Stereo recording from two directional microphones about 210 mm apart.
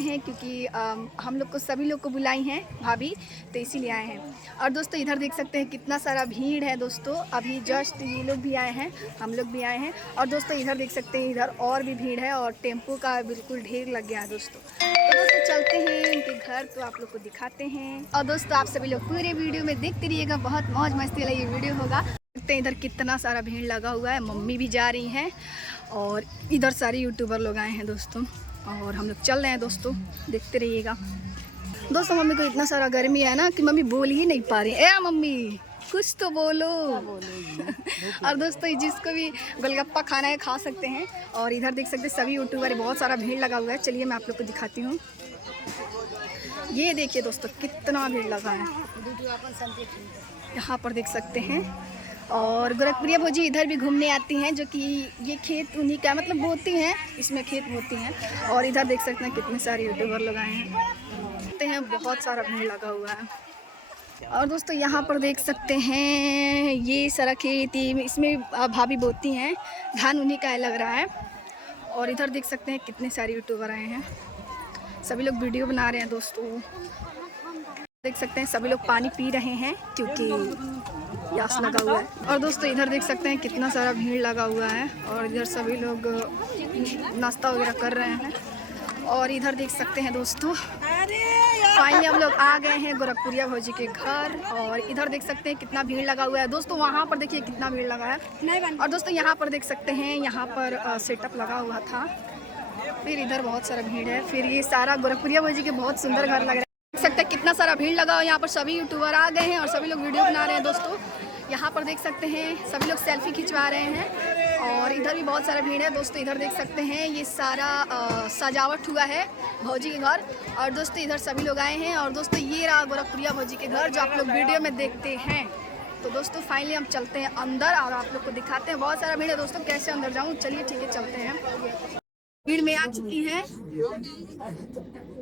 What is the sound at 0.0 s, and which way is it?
Speech, 5° right (ahead or behind).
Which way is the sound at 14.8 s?
45° left (ahead or behind).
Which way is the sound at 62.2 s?
10° right (ahead or behind).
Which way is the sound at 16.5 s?
Centre (ahead or behind).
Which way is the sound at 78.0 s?
5° right (ahead or behind).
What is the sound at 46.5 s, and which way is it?
Speech, 10° right (ahead or behind).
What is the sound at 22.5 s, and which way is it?
Speech, 5° right (ahead or behind).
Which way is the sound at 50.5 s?
5° right (ahead or behind).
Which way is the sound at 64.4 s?
20° right (ahead or behind).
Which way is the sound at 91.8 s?
5° right (ahead or behind).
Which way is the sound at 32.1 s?
10° right (ahead or behind).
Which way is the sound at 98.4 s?
35° right (ahead or behind).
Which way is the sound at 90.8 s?
45° left (ahead or behind).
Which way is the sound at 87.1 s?
5° right (ahead or behind).